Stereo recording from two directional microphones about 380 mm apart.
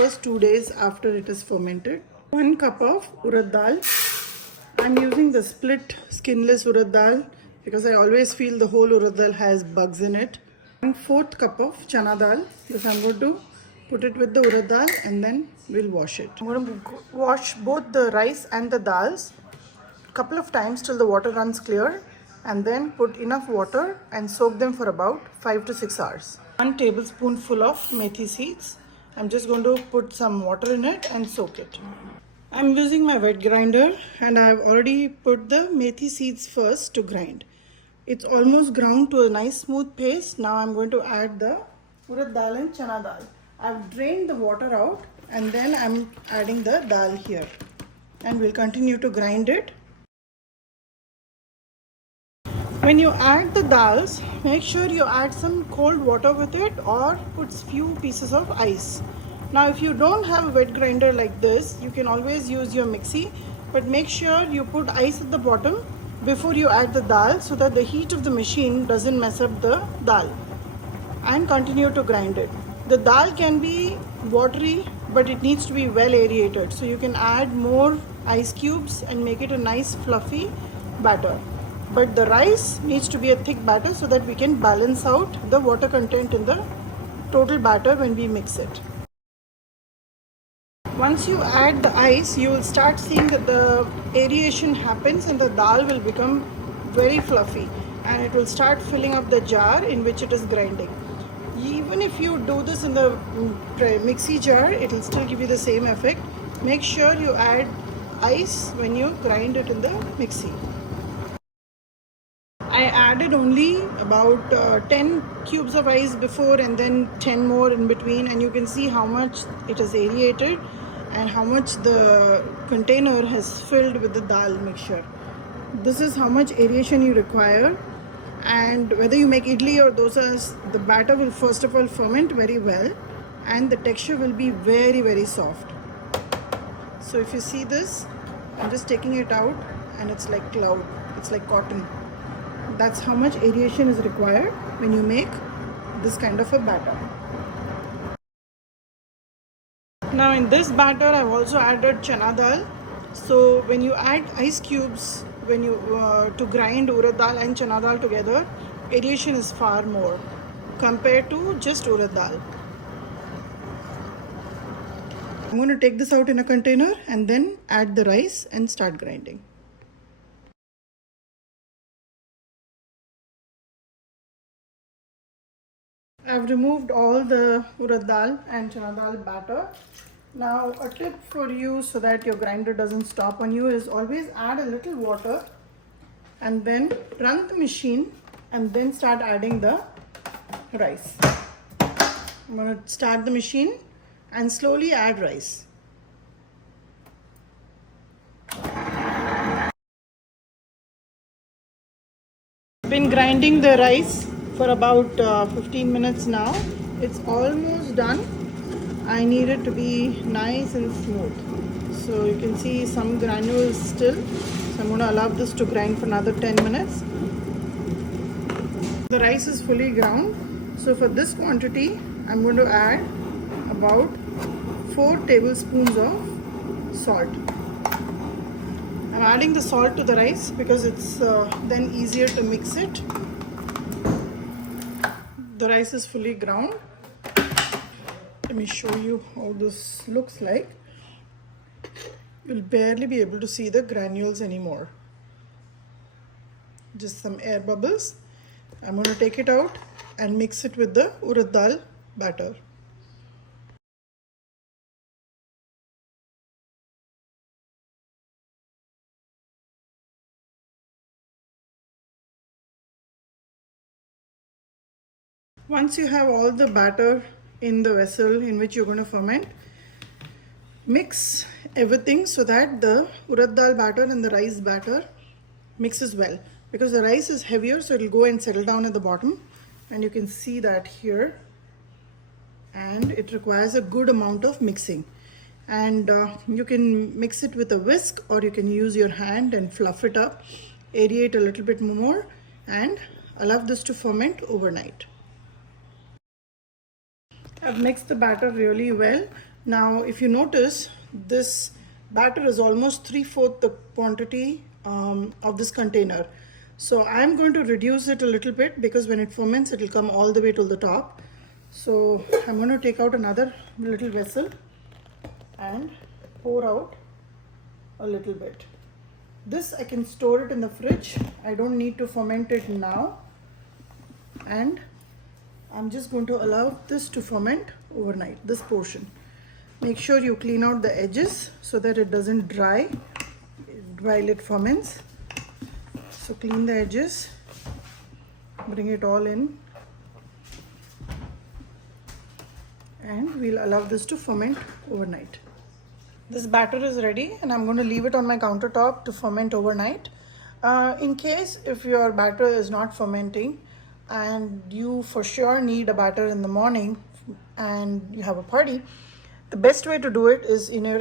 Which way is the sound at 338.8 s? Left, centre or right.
Right.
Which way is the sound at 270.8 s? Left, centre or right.
Right.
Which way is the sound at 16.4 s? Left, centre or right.
Centre.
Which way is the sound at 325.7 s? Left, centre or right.
Right.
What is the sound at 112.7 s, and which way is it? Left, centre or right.
Vehicle, centre.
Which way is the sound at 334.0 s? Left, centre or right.
Right.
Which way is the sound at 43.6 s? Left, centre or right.
Right.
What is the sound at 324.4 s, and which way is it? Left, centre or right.
Speech, right.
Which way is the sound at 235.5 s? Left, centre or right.
Centre.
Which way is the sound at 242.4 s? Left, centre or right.
Right.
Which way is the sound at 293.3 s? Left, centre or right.
Right.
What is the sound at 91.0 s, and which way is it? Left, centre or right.
Speech, centre.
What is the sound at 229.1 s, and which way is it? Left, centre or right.
A woman's voice, centre.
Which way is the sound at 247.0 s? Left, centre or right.
Centre.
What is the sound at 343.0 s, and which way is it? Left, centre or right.
A woman's voice, right.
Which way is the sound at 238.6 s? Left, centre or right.
Centre.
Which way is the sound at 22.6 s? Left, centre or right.
Centre.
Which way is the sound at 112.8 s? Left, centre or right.
Centre.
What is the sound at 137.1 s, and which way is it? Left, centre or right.
A woman's voice, centre.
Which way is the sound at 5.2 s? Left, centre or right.
Right.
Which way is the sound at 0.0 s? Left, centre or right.
Right.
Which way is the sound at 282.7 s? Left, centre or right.
Right.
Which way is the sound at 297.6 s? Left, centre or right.
Right.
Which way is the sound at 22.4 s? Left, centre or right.
Centre.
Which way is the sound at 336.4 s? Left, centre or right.
Right.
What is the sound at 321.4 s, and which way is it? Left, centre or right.
A woman's voice, right.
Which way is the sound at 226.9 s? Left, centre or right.
Right.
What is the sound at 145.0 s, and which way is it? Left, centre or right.
A woman's voice, centre.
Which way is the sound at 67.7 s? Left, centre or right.
Centre.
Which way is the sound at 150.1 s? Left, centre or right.
Centre.